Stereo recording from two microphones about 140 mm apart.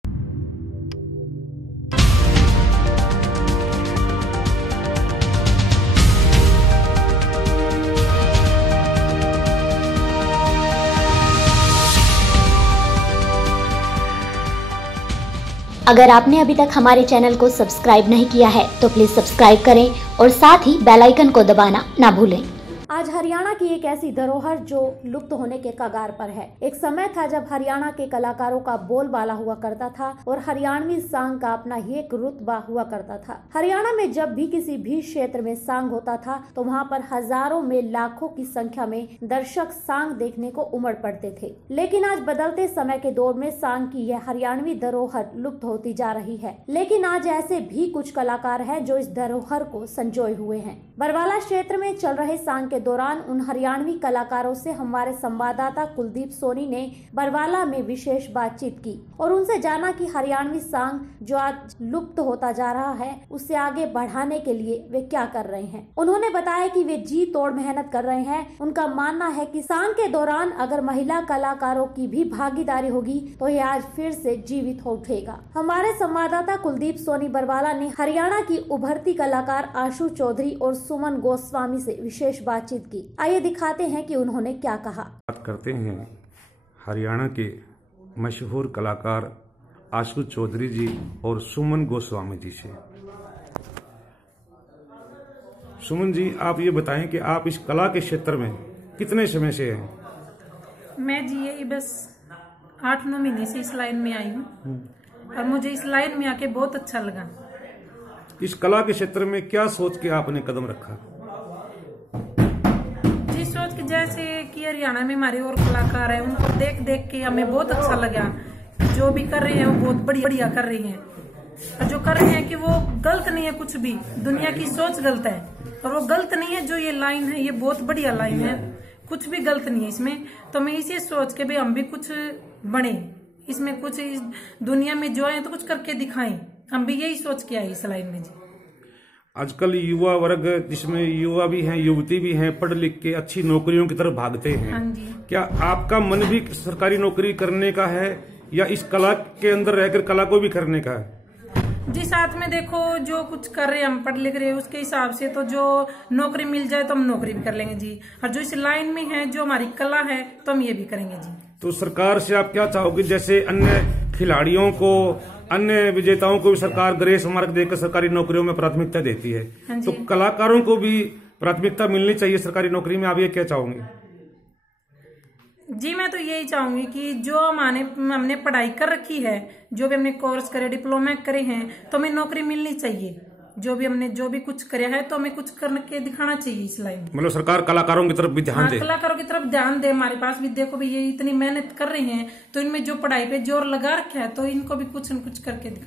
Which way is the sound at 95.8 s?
10° left (ahead or behind).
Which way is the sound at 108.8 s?
15° left (ahead or behind).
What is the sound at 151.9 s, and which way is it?
A woman's voice, centre (ahead or behind).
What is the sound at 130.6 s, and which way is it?
A woman's voice, centre (ahead or behind).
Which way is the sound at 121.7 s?
5° left (ahead or behind).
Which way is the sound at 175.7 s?
Centre (ahead or behind).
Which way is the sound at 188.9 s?
15° left (ahead or behind).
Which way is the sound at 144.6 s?
Centre (ahead or behind).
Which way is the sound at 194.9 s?
10° left (ahead or behind).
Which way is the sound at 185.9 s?
20° left (ahead or behind).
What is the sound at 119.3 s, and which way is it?
A woman's voice, centre (ahead or behind).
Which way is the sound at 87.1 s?
15° left (ahead or behind).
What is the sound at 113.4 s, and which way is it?
A woman's voice, centre (ahead or behind).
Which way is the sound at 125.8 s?
Centre (ahead or behind).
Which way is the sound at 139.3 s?
15° left (ahead or behind).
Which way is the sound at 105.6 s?
Centre (ahead or behind).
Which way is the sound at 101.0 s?
Centre (ahead or behind).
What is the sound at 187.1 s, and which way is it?
Speech, centre (ahead or behind).